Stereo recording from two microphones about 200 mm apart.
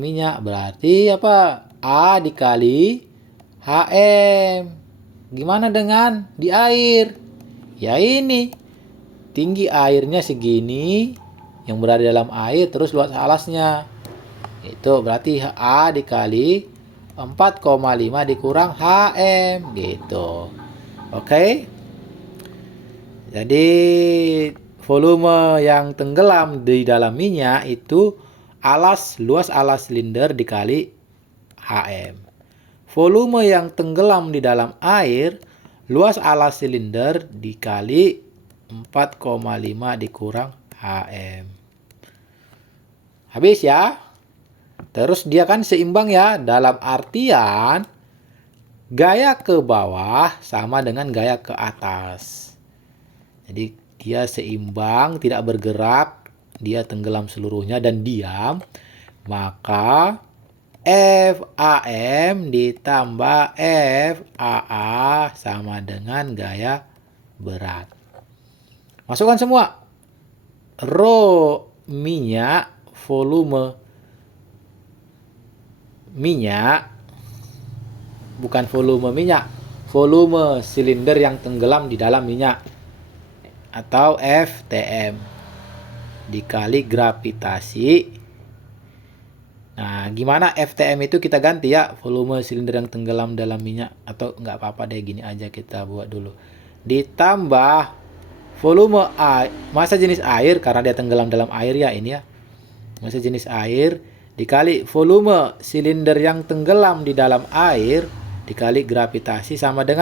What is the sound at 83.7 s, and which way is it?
Speech, 35° right (ahead or behind).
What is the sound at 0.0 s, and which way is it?
Speech, 25° right (ahead or behind).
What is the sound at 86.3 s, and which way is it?
Speech, 35° right (ahead or behind).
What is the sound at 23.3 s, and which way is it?
Speech, 35° right (ahead or behind).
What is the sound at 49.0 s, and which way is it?
Speech, 35° right (ahead or behind).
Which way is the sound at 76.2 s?
30° right (ahead or behind).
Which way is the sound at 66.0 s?
35° right (ahead or behind).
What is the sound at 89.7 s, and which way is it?
Speech, 35° right (ahead or behind).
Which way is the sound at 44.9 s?
30° right (ahead or behind).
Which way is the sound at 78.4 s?
30° right (ahead or behind).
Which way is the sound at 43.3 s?
30° right (ahead or behind).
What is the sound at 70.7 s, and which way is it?
Speech, 30° right (ahead or behind).